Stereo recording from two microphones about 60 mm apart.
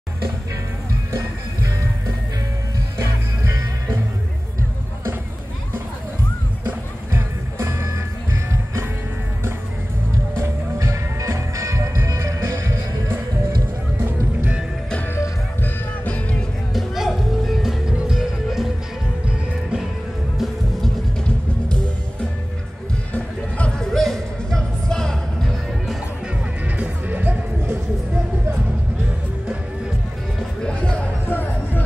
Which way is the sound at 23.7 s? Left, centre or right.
Centre.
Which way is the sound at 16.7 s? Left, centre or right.
Centre.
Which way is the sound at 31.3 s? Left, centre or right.
Left.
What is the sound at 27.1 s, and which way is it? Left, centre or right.
Music, right.